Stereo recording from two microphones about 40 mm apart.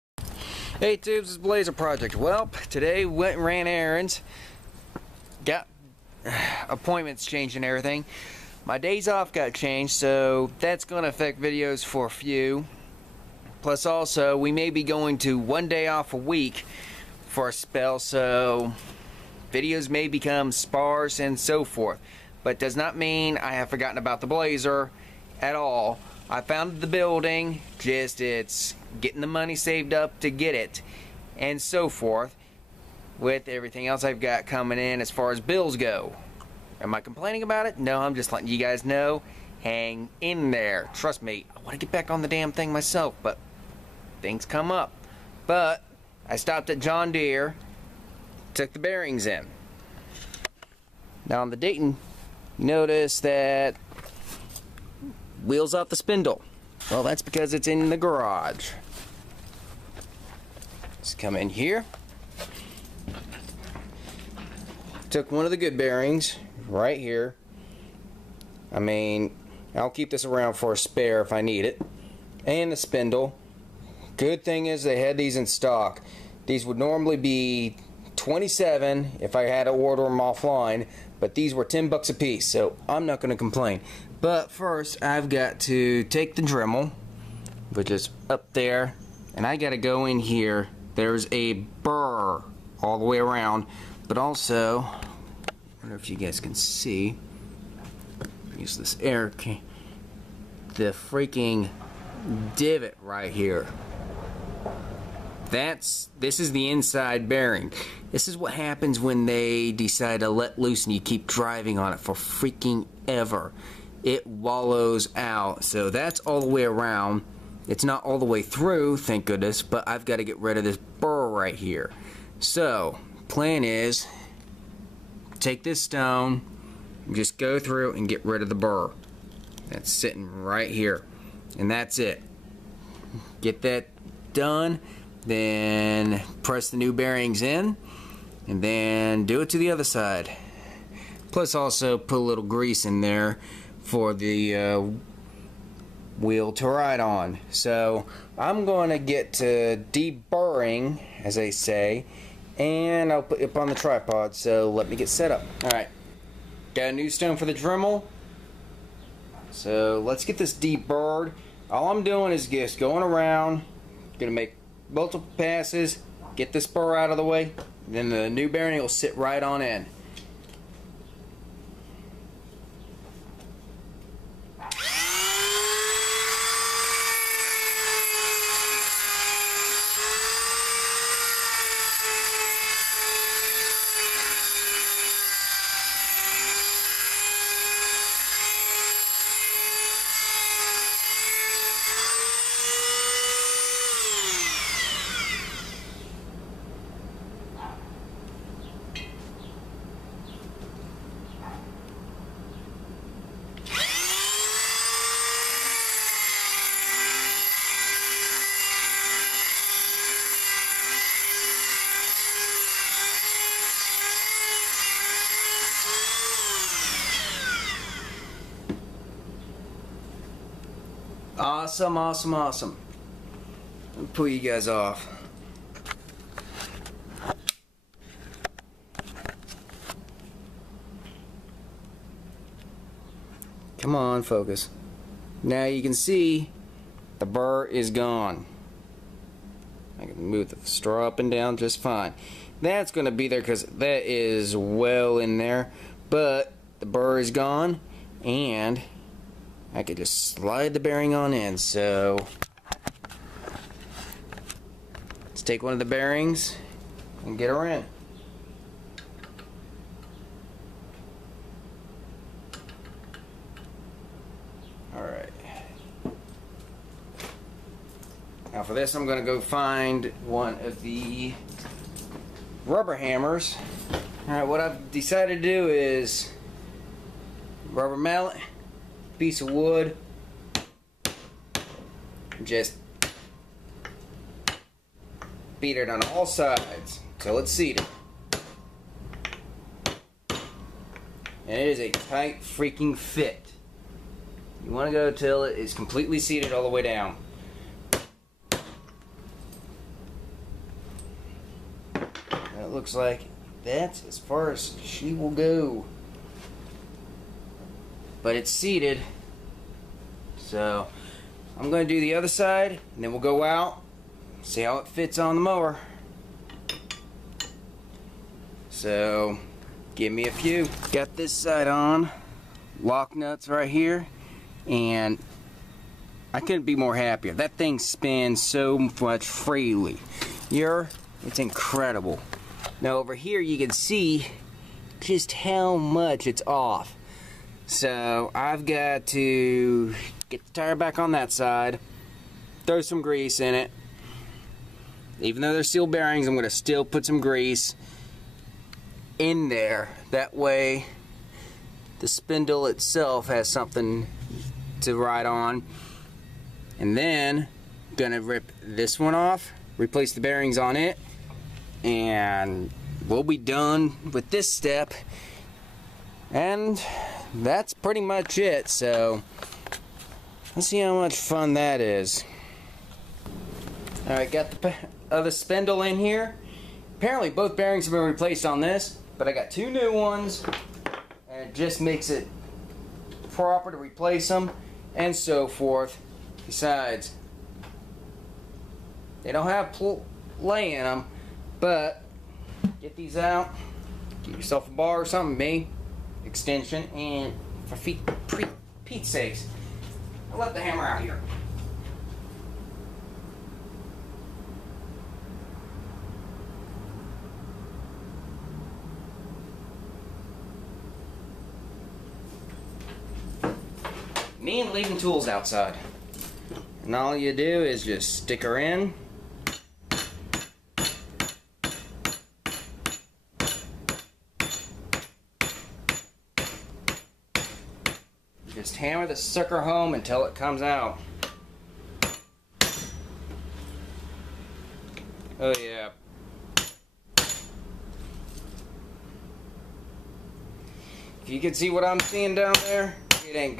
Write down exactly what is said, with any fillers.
Hey tubes, it's Blazer Project. Well, today went and ran errands, got appointments changed and everything. My days off got changed, so that's going to affect videos for a few. Plus also, we may be going to one day off a week for a spell, so videos may become sparse and so forth. But does not mean I have forgotten about the Blazer at all. I found the building, just it's getting the money saved up to get it, and so forth, with everything else I've got coming in as far as bills go. Am I complaining about it? No, I'm just letting you guys know. Hang in there. Trust me, I want to get back on the damn thing myself, but things come up. But I stopped at John Deere, took the bearings in. Now on the Dayton, you notice that wheels off the spindle. Well, that's because it's in the garage. Let's come in here. Took one of the good bearings right here. I mean, I'll keep this around for a spare if I need it. And the spindle. Good thing is they had these in stock. These would normally be twenty-seven if I had to order them offline, but these were ten bucks a piece, so I'm not going to complain. But first, I've got to take the Dremel, which is up there, and I got to go in here. There's a burr all the way around, but also, I don't know if you guys can see, use this air, the freaking divot right here. That's, this is the inside bearing. This is what happens when they decide to let loose and you keep driving on it for freaking ever. It wallows out. So that's all the way around. It's not all the way through, thank goodness, but I've got to get rid of this burr right here. So, plan is, take this stone, just go through and get rid of the burr. That's sitting right here. And that's it. Get that done. Then press the new bearings in, and then do it to the other side. Plus also put a little grease in there for the uh, wheel to ride on. So I'm going to get to deburring, as they say, and I'll put it up on the tripod, so let me get set up. Alright, got a new stone for the Dremel, so let's get this deburred. All I'm doing is just going around, gonna make multiple passes, get this burr out of the way, then the new bearing will sit right on in. Awesome, awesome, awesome. Let me pull you guys off. Come on, focus. Now you can see the burr is gone. I can move the straw up and down just fine. That's going to be there because that is well in there, but the burr is gone, and I could just slide the bearing on in. So let's take one of the bearings and get her in. Alright. Now for this I'm going to go find one of the rubber hammers. Alright, what I've decided to do is rubber mallet, piece of wood, just beat it on all sides till it's seated. And it is a tight freaking fit. You want to go till it is completely seated all the way down. And it looks like that's as far as she will go. But it's seated. So I'm going to do the other side, and then we'll go out, see how it fits on the mower. So give me a few. Got this side on, lock nuts right here, and I couldn't be more happier. That thing spins so much freely. You're, it's incredible. Now over here you can see just how much it's off. So I've got to get the tire back on that side, throw some grease in it. Even though they're steel bearings, I'm going to still put some grease in there. That way the spindle itself has something to ride on. And then gonna rip this one off, replace the bearings on it, and we'll be done with this step. And that's pretty much it. So let's see how much fun that is. Alright, got the other spindle in here. Apparently both bearings have been replaced on this, but I got two new ones, and it just makes it proper to replace them and so forth. Besides, they don't have play in them, but get these out, get yourself a bar or something, me extension, and for feet, pre, Pete's sakes, I left the hammer out here. Me and leaving tools outside. And all you do is just stick her in. Just hammer the sucker home until it comes out. Oh yeah. If you can see what I'm seeing down there, it ain't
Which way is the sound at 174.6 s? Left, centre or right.
Centre.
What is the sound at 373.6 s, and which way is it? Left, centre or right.
Speech, centre.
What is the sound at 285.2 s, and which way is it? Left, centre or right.
Speech, centre.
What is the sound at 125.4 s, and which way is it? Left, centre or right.
Speech, centre.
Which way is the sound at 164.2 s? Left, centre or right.
Centre.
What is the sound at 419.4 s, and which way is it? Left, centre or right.
Hammer, centre.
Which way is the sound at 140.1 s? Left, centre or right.
Centre.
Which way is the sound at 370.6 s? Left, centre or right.
Centre.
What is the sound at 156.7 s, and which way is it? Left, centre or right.
Speech, centre.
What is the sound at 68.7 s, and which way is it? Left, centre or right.
Speech, centre.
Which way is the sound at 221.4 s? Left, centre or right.
Centre.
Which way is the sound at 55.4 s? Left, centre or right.
Centre.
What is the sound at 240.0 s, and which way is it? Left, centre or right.
Speech, centre.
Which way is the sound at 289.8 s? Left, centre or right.
Centre.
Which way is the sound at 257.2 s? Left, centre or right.
Centre.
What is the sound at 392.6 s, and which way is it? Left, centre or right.
Speech, centre.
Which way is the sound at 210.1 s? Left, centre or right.
Centre.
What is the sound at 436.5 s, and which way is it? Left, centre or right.
Hammer, centre.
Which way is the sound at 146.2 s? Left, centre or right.
Centre.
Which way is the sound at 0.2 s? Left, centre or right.
Centre.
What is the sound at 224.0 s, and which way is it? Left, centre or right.
Speech, centre.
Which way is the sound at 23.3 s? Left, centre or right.
Centre.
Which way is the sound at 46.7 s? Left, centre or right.
Centre.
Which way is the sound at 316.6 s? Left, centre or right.
Centre.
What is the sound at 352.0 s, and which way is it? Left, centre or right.
Speech, centre.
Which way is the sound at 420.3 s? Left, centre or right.
Centre.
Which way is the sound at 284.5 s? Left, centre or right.
Centre.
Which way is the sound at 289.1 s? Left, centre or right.
Centre.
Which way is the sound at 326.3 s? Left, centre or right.
Centre.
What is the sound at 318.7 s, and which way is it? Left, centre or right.
Speech, centre.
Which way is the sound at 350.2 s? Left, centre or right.
Centre.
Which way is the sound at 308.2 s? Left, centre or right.
Centre.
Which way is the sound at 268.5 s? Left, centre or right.
Centre.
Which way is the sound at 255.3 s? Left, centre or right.
Centre.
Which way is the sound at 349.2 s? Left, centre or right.
Centre.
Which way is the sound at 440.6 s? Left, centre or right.
Centre.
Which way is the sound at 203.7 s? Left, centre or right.
Centre.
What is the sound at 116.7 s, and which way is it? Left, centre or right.
Speech, centre.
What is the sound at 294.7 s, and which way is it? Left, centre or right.
Speech, centre.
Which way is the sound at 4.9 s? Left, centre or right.
Centre.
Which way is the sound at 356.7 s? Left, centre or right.
Centre.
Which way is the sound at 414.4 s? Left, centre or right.
Centre.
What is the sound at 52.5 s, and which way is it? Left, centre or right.
Vehicle, centre.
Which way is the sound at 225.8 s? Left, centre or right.
Centre.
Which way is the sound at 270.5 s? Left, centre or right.
Centre.